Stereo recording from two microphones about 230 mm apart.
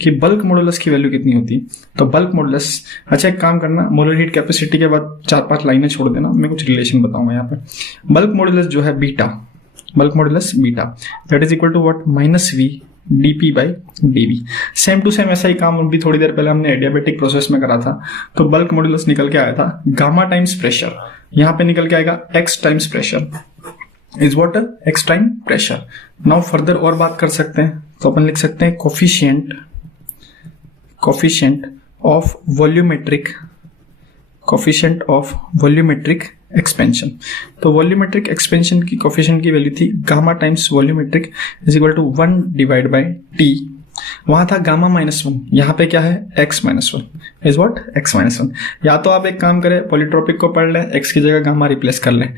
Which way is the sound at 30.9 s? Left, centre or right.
Left.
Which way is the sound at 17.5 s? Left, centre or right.
Left.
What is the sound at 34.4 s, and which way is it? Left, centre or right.
Speech, left.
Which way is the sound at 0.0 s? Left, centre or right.
Left.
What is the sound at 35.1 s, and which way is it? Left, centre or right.
Speech, left.